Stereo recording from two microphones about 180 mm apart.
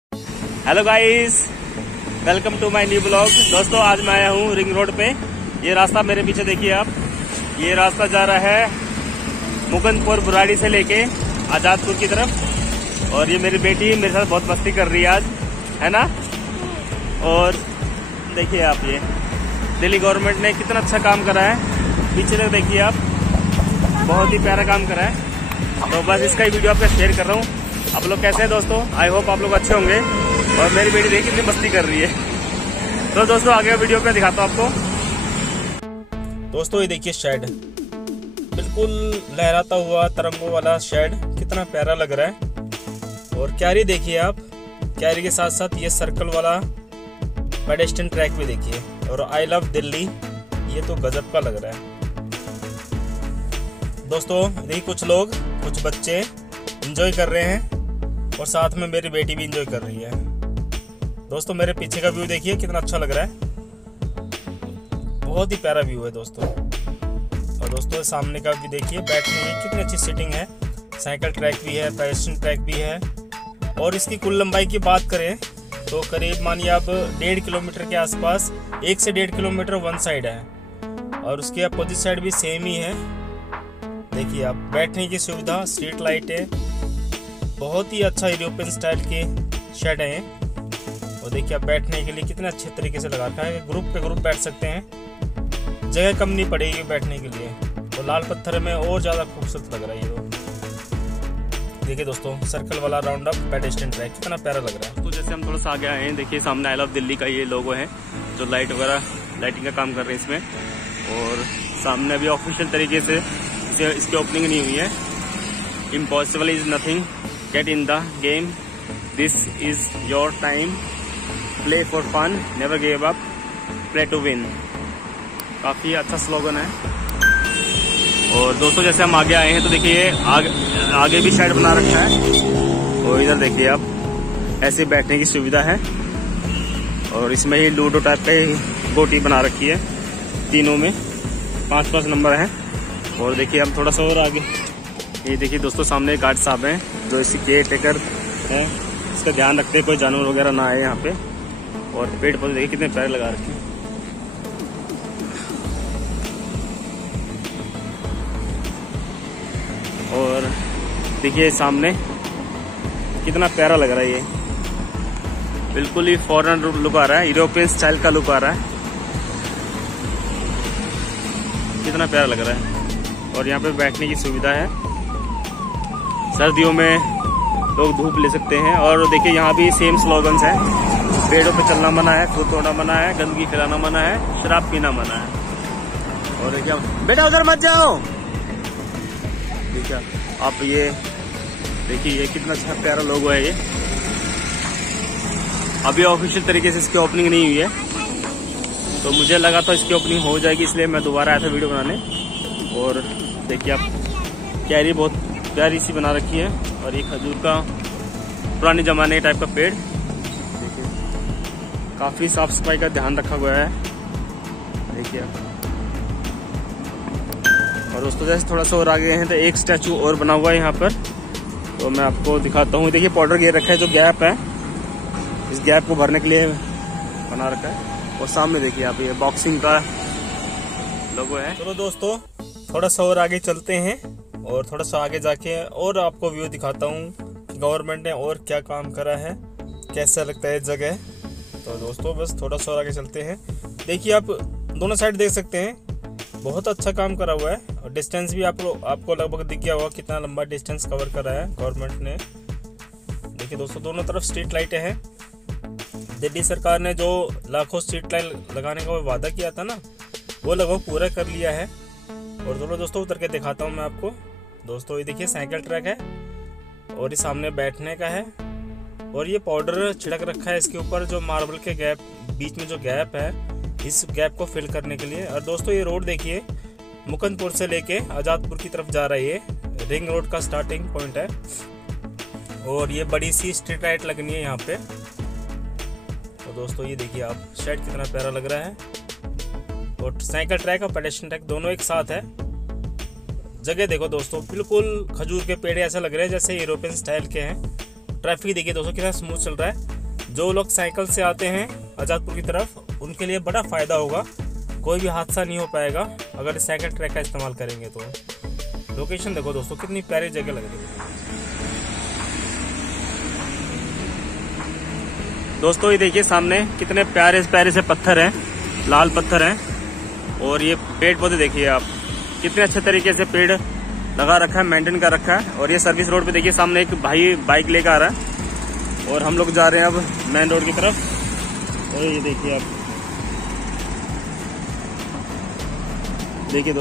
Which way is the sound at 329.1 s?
25° right (ahead or behind).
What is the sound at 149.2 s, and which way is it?
Speech, 35° right (ahead or behind).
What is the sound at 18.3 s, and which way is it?
Speech, 15° left (ahead or behind).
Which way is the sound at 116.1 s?
5° right (ahead or behind).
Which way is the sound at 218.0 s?
25° right (ahead or behind).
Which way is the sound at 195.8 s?
10° right (ahead or behind).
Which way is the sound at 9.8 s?
5° right (ahead or behind).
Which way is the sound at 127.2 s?
Centre (ahead or behind).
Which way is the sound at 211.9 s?
25° right (ahead or behind).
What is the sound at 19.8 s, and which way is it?
Speech, 5° left (ahead or behind).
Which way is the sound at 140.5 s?
30° right (ahead or behind).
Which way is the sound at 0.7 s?
5° right (ahead or behind).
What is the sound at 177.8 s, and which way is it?
Speech, 10° left (ahead or behind).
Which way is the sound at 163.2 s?
10° right (ahead or behind).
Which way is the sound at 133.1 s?
15° right (ahead or behind).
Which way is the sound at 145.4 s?
5° right (ahead or behind).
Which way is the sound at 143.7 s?
30° right (ahead or behind).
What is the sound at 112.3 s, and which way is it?
Speech, 10° right (ahead or behind).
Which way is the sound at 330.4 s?
40° right (ahead or behind).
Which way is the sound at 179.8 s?
5° right (ahead or behind).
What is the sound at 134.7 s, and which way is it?
Speech, 20° right (ahead or behind).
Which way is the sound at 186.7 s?
20° right (ahead or behind).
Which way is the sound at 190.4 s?
20° right (ahead or behind).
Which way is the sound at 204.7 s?
10° right (ahead or behind).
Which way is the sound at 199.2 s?
5° right (ahead or behind).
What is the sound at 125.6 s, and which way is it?
Speech, 10° right (ahead or behind).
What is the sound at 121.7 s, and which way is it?
Speech, 20° right (ahead or behind).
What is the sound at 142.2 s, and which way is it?
Speech, 20° right (ahead or behind).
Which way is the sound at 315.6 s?
5° right (ahead or behind).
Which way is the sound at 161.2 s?
10° right (ahead or behind).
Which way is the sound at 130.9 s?
15° right (ahead or behind).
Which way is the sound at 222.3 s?
25° right (ahead or behind).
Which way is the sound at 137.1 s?
20° right (ahead or behind).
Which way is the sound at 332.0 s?
45° right (ahead or behind).